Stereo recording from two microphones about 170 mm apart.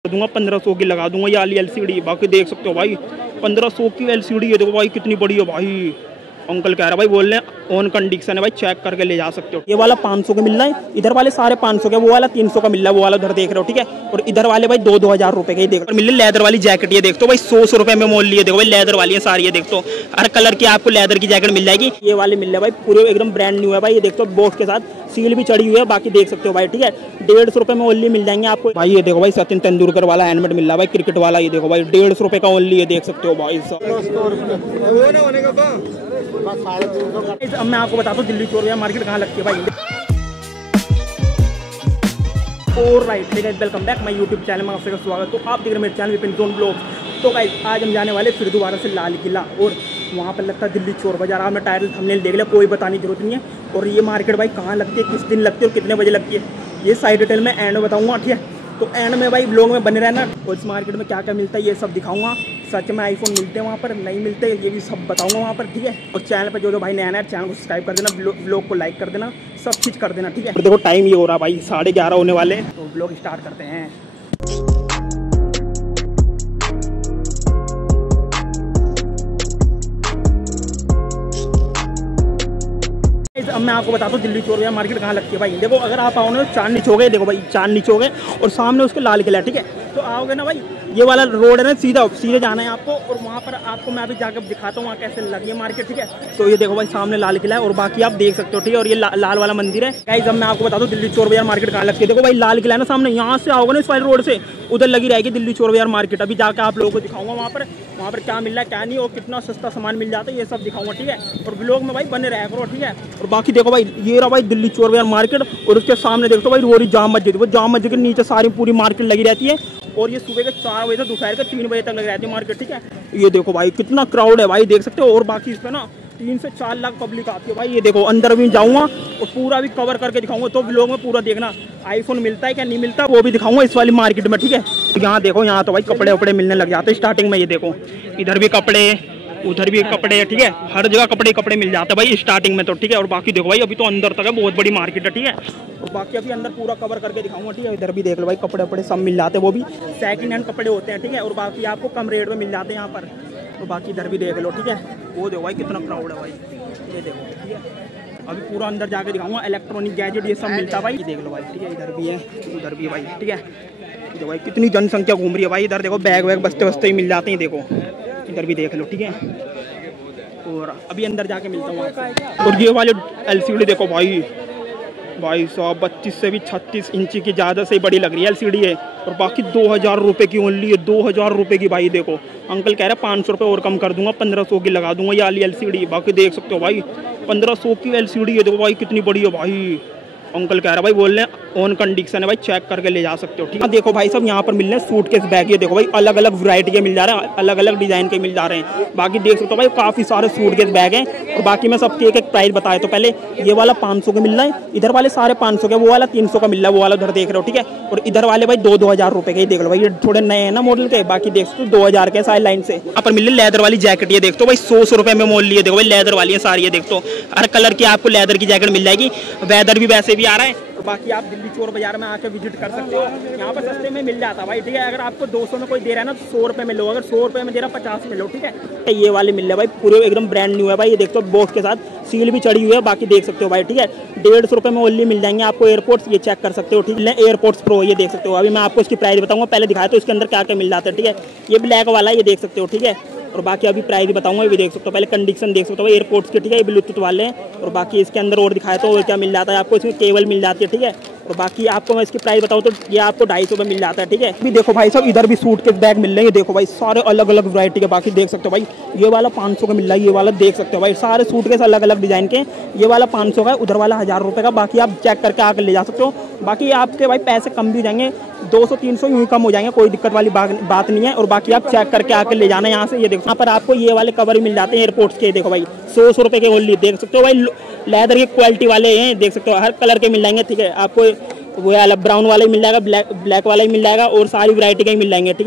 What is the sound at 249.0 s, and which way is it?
Speech, 25° left (ahead or behind).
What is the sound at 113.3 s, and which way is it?
A man's voice, 35° left (ahead or behind).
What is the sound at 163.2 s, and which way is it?
Speech, 5° left (ahead or behind).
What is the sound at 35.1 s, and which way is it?
Speech, 90° left.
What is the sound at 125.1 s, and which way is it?
Speech, 20° left (ahead or behind).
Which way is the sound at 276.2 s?
35° left (ahead or behind).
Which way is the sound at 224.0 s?
15° left (ahead or behind).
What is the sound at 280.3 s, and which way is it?
A man's voice, 25° left (ahead or behind).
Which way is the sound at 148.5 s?
10° right (ahead or behind).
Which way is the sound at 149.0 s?
15° left (ahead or behind).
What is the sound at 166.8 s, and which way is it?
A man's voice, 5° left (ahead or behind).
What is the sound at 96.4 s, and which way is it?
Speech, 10° left (ahead or behind).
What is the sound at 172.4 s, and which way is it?
A man's voice, 5° left (ahead or behind).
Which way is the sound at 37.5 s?
15° left (ahead or behind).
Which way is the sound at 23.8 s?
25° left (ahead or behind).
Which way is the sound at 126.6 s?
10° left (ahead or behind).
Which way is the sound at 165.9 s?
25° left (ahead or behind).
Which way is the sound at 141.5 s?
5° left (ahead or behind).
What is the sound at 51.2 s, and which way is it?
A man's voice, 15° left (ahead or behind).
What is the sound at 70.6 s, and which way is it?
A man's voice, 15° left (ahead or behind).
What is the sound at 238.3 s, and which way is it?
A man's voice, 30° left (ahead or behind).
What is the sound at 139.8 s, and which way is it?
A man's voice, centre (ahead or behind).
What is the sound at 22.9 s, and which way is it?
Speech, 30° left (ahead or behind).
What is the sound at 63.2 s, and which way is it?
Speech, centre (ahead or behind).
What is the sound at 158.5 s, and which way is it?
Speech, 10° left (ahead or behind).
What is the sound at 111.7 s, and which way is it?
A man's voice, 15° left (ahead or behind).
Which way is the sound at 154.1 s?
30° right (ahead or behind).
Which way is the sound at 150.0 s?
10° left (ahead or behind).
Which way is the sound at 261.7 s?
20° left (ahead or behind).